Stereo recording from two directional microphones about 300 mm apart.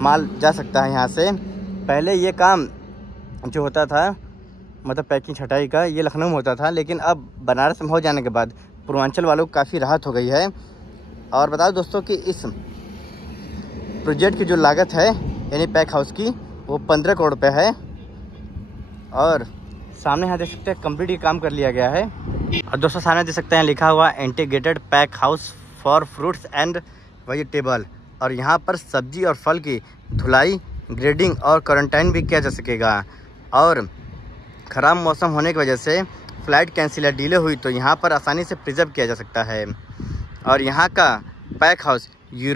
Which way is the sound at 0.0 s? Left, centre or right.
Centre.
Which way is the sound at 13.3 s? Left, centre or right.
Left.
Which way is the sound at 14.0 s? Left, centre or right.
Centre.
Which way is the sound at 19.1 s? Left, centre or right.
Centre.